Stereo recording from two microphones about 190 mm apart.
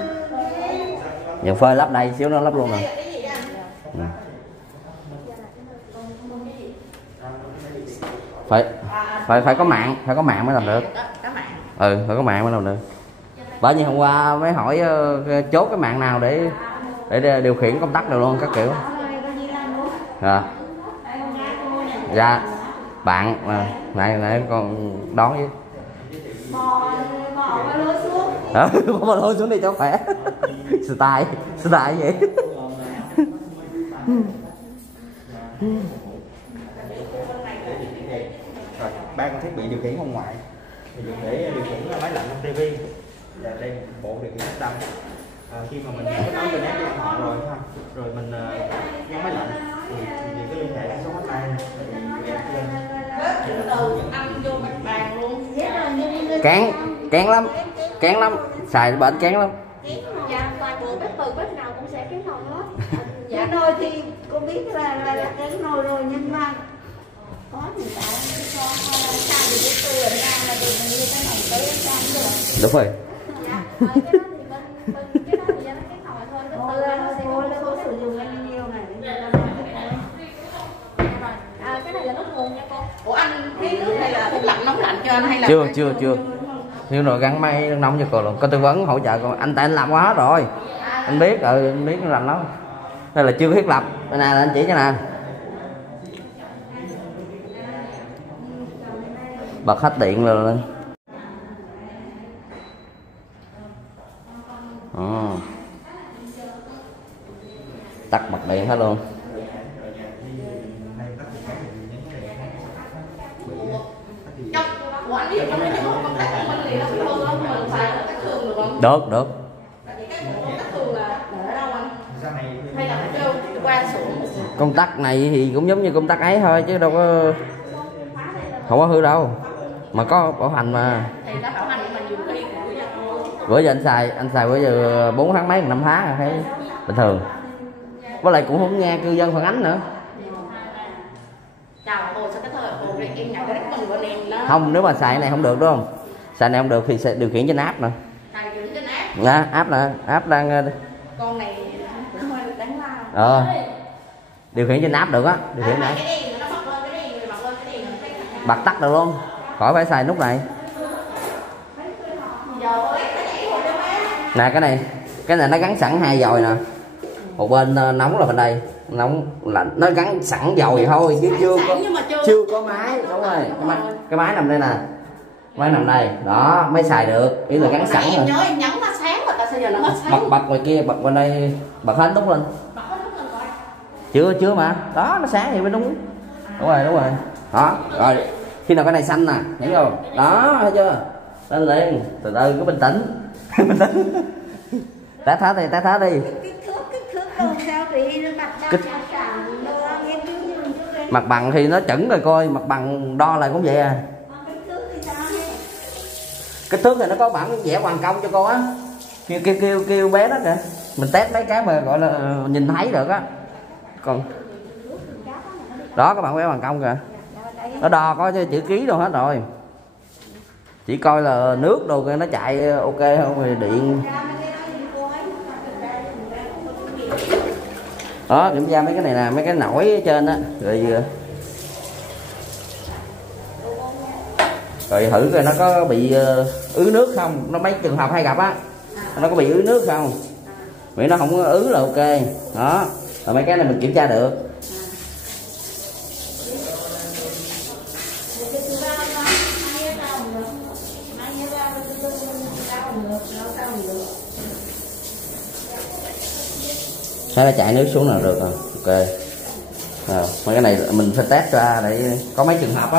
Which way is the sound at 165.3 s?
Centre (ahead or behind).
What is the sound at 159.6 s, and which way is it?
Speech, centre (ahead or behind).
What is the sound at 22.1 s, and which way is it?
A man's voice, 10° left (ahead or behind).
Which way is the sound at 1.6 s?
10° left (ahead or behind).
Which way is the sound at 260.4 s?
25° left (ahead or behind).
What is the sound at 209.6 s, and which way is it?
Frying, 15° left (ahead or behind).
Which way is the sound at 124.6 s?
25° left (ahead or behind).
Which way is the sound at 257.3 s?
25° left (ahead or behind).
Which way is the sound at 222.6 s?
25° left (ahead or behind).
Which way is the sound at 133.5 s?
20° left (ahead or behind).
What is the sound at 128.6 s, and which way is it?
A man's voice, 25° left (ahead or behind).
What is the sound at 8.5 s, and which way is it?
Speech, 25° right (ahead or behind).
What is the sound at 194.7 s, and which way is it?
Speech, 40° right (ahead or behind).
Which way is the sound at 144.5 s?
20° left (ahead or behind).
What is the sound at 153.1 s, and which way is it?
A woman's voice, 20° left (ahead or behind).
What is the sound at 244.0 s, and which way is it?
Speech, 15° left (ahead or behind).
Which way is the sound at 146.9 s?
20° left (ahead or behind).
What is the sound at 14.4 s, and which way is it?
A man's voice, 5° right (ahead or behind).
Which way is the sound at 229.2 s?
5° left (ahead or behind).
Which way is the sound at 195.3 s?
20° right (ahead or behind).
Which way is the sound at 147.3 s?
5° right (ahead or behind).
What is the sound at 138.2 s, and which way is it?
A man's voice, 15° left (ahead or behind).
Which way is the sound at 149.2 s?
15° right (ahead or behind).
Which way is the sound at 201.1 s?
Centre (ahead or behind).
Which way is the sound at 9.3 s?
5° right (ahead or behind).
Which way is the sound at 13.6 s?
30° right (ahead or behind).